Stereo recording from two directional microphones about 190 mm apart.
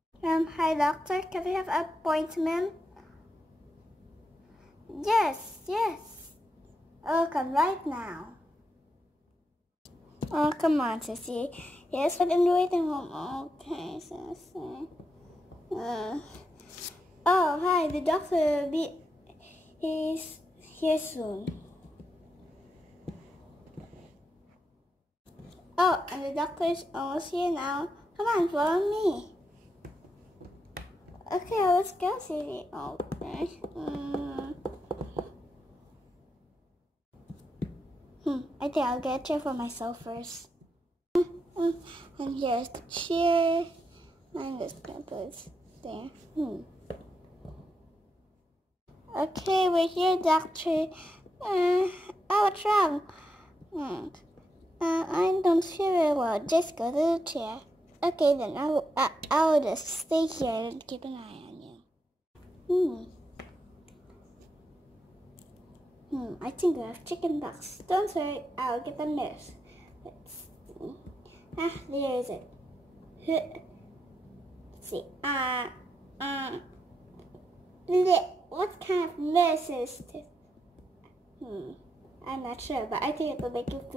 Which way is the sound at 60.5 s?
25° right (ahead or behind).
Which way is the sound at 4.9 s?
Centre (ahead or behind).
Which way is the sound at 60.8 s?
25° right (ahead or behind).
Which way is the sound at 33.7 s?
5° right (ahead or behind).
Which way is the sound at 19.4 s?
40° left (ahead or behind).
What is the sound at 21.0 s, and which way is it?
A woman's voice, 10° left (ahead or behind).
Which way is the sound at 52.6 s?
5° right (ahead or behind).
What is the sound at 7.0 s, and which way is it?
A woman's voice, 5° right (ahead or behind).